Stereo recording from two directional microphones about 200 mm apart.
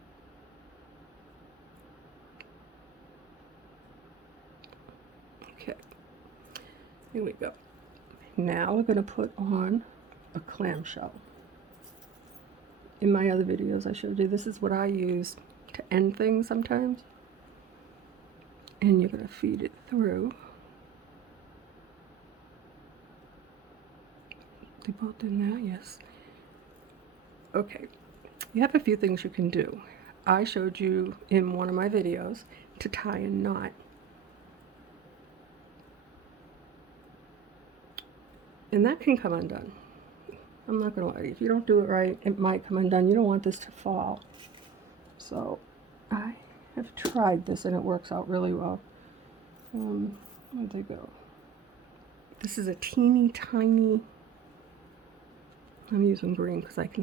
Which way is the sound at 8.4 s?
40° right (ahead or behind).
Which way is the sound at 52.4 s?
45° right (ahead or behind).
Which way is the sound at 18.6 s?
55° right (ahead or behind).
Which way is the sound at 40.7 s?
45° right (ahead or behind).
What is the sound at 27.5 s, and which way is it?
Speech, 50° right (ahead or behind).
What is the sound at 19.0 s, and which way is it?
Speech, 55° right (ahead or behind).